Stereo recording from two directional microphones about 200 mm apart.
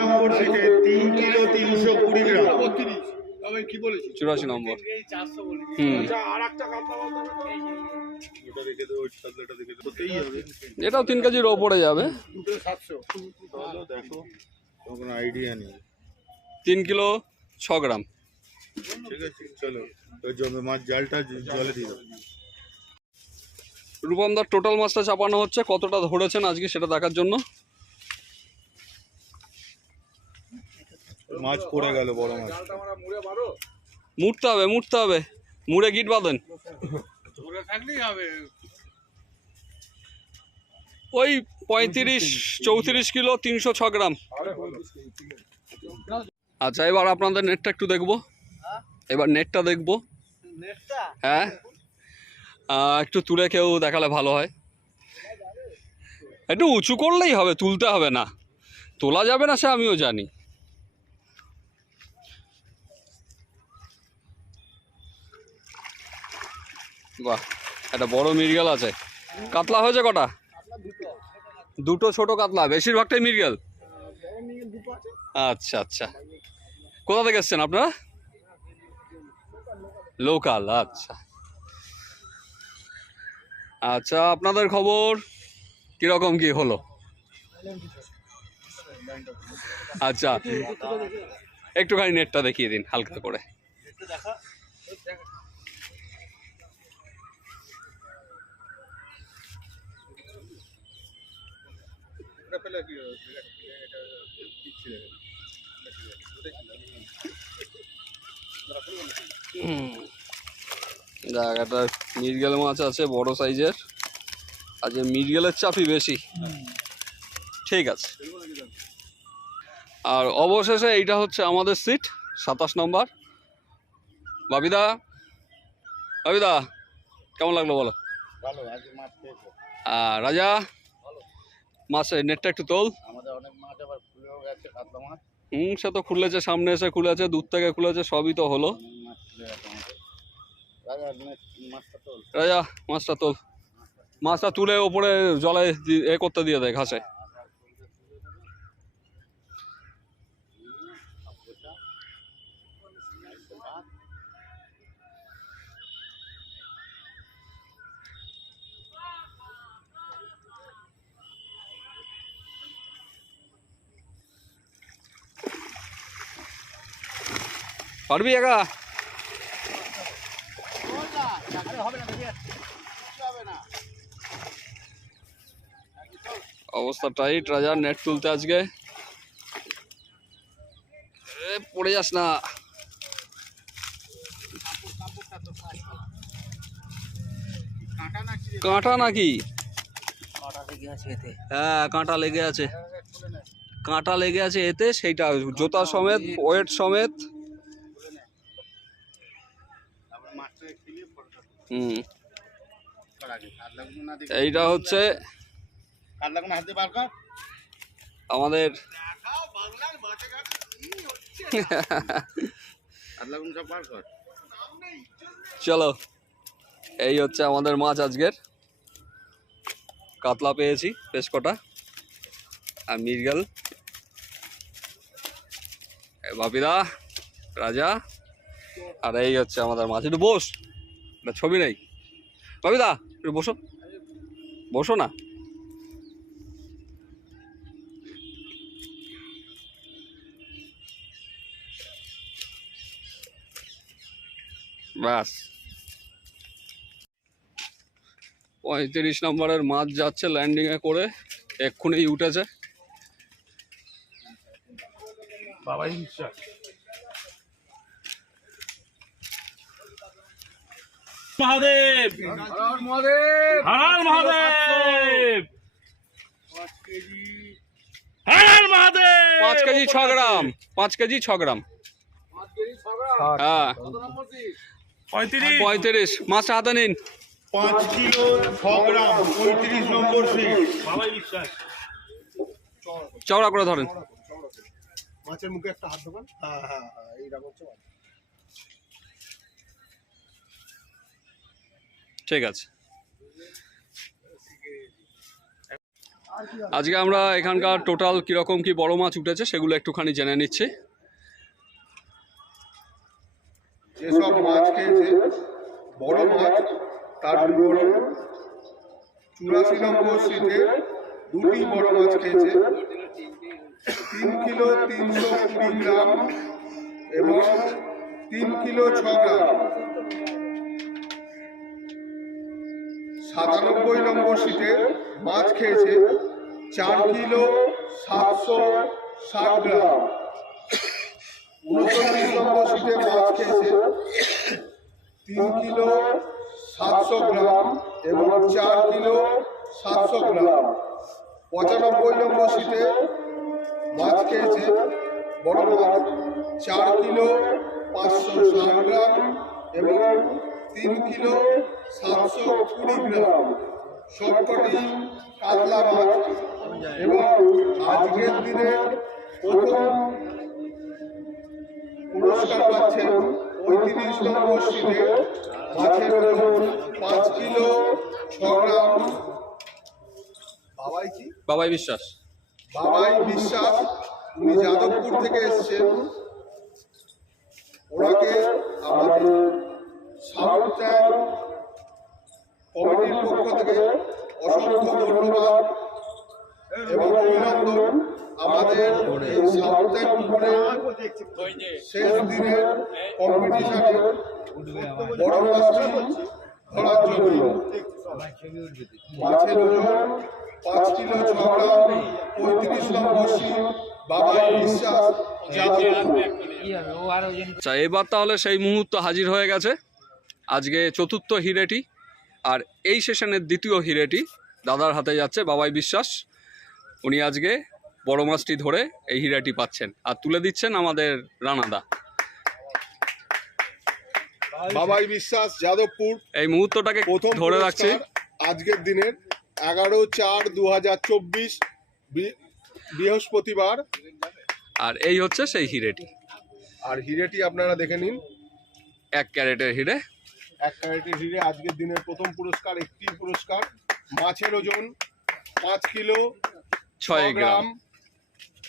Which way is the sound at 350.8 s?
55° right (ahead or behind).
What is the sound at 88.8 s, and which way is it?
Music, centre (ahead or behind).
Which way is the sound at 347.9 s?
20° right (ahead or behind).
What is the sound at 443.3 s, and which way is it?
A man's voice, 45° left (ahead or behind).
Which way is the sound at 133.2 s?
25° left (ahead or behind).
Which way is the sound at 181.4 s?
Centre (ahead or behind).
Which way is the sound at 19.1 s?
35° right (ahead or behind).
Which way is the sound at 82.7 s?
25° left (ahead or behind).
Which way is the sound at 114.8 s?
10° right (ahead or behind).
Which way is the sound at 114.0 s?
10° left (ahead or behind).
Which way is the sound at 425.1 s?
35° left (ahead or behind).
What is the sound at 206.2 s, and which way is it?
A man's voice, 35° left (ahead or behind).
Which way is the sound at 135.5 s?
5° left (ahead or behind).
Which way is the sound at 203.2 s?
5° left (ahead or behind).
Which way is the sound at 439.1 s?
Centre (ahead or behind).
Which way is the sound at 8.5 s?
35° right (ahead or behind).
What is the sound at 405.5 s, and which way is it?
A man's voice, 35° left (ahead or behind).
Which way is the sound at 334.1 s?
55° right (ahead or behind).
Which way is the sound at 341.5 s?
5° left (ahead or behind).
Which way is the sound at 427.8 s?
50° left (ahead or behind).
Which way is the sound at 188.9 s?
5° left (ahead or behind).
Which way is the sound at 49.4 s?
Centre (ahead or behind).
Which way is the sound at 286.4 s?
35° left (ahead or behind).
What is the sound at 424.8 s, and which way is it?
A man's voice, 35° left (ahead or behind).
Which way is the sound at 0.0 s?
50° right (ahead or behind).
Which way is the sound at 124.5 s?
Centre (ahead or behind).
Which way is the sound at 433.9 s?
5° left (ahead or behind).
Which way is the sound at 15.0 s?
45° right (ahead or behind).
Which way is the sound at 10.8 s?
5° left (ahead or behind).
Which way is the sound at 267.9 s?
45° right (ahead or behind).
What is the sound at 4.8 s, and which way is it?
Speech, 25° left (ahead or behind).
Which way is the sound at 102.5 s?
50° right (ahead or behind).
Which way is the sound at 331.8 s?
60° right (ahead or behind).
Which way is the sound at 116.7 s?
15° left (ahead or behind).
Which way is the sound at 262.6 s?
15° left (ahead or behind).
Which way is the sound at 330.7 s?
45° right (ahead or behind).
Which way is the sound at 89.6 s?
15° left (ahead or behind).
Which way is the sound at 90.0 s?
10° left (ahead or behind).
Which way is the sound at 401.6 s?
10° left (ahead or behind).